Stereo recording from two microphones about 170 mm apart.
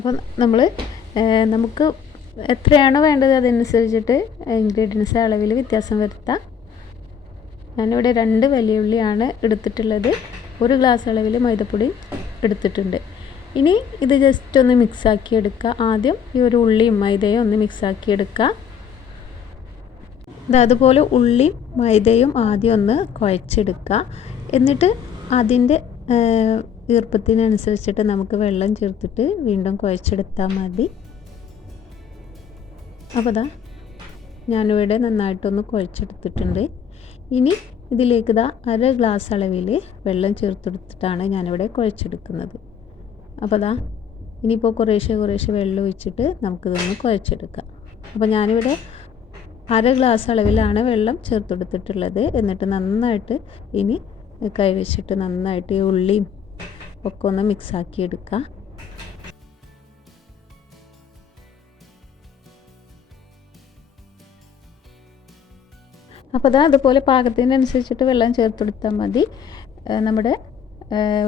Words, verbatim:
അപ്പോൾ നമ്മൾ നമുക്ക് എത്രയാണോ വേണ്ടത് അതനുസരിച്ചിട്ട് ഇൻഗ്രീഡിയൻസ് അളവിൽ വ്യത്യാസം വരുത്താം. ഞാനിവിടെ രണ്ട് വലിയ ഉള്ളിയാണ് എടുത്തിട്ടുള്ളത്. ഒരു ഗ്ലാസ് അളവിൽ മൈദപ്പൊടി എടുത്തിട്ടുണ്ട്. ഇനി ഇത് ജസ്റ്റ് ഒന്ന് മിക്സാക്കി എടുക്കുക. ആദ്യം ഈ ഒരു ഉള്ളിയും മൈദയും ഒന്ന് മിക്സാക്കി എടുക്കുക. ഇത് അതുപോലെ ഉള്ളിയും മൈദയും ആദ്യം ഒന്ന് കുഴച്ചെടുക്കുക. എന്നിട്ട് അതിൻ്റെ ഈർപ്പത്തിനനുസരിച്ചിട്ട് നമുക്ക് വെള്ളം ചേർത്തിട്ട് വീണ്ടും കുഴച്ചെടുത്താൽ മതി. അപ്പോൾ ദാ ഞാനിവിടെ നന്നായിട്ടൊന്ന് കുഴച്ചെടുത്തിട്ടുണ്ട്. ഇനി ഇതിലേക്ക് ദാ അര ഗ്ലാസ് അളവിൽ വെള്ളം ചേർത്തെടുത്തിട്ടാണ് ഞാനിവിടെ കുഴച്ചെടുക്കുന്നത്. അപ്പോൾ ദാ ഇനിയിപ്പോൾ കുറേശ്ശെ കുറേശ്ശെ വെള്ളം ഒഴിച്ചിട്ട് നമുക്കിതൊന്ന് കുഴച്ചെടുക്കാം. അപ്പോൾ ഞാനിവിടെ അര ഗ്ലാസ് അളവിലാണ് വെള്ളം ചേർത്തെടുത്തിട്ടുള്ളത്. എന്നിട്ട് നന്നായിട്ട് ഇനി കൈവച്ചിട്ട് നന്നായിട്ട് ഈ ഉള്ളിയും ഒക്കെ ഒന്ന് മിക്സാക്കി എടുക്കുക. അപ്പോൾ അതാ അതുപോലെ പാകത്തിനനുസരിച്ചിട്ട് വെള്ളം ചേർത്തെടുത്താൽ മതി. നമ്മുടെ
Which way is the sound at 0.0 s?
25° left (ahead or behind).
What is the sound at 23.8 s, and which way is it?
A woman's voice, 40° left (ahead or behind).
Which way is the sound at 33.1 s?
40° left (ahead or behind).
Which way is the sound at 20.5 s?
40° left (ahead or behind).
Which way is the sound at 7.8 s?
25° left (ahead or behind).